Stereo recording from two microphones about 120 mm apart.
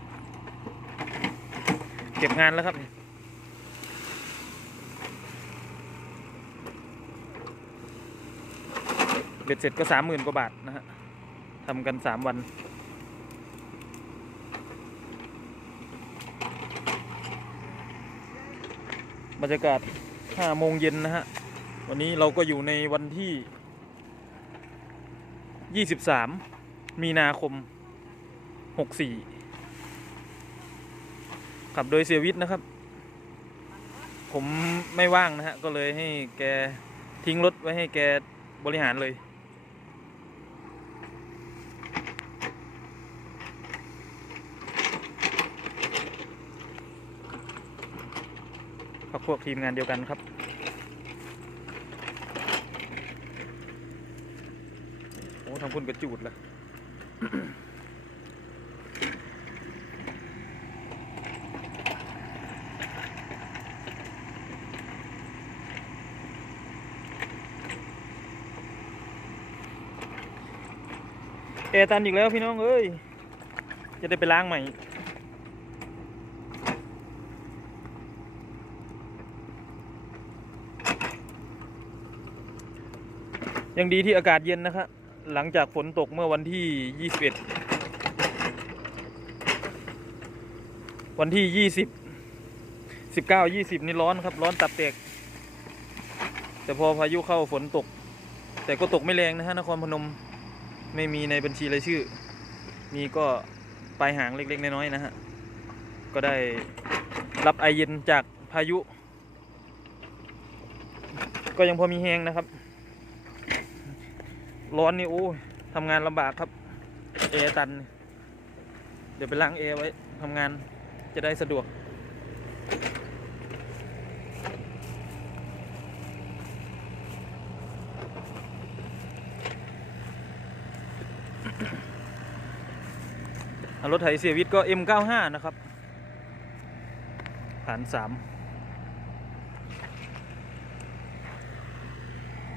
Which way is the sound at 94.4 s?
20° left (ahead or behind).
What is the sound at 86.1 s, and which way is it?
Speech, 5° right (ahead or behind).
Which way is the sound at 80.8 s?
25° left (ahead or behind).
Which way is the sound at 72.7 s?
10° left (ahead or behind).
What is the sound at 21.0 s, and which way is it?
A man's voice, 5° left (ahead or behind).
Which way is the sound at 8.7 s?
35° left (ahead or behind).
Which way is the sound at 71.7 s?
Centre (ahead or behind).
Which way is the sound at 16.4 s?
85° left.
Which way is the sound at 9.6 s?
20° left (ahead or behind).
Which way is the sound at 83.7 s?
10° right (ahead or behind).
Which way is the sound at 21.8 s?
45° left (ahead or behind).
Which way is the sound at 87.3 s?
25° left (ahead or behind).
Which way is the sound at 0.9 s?
20° left (ahead or behind).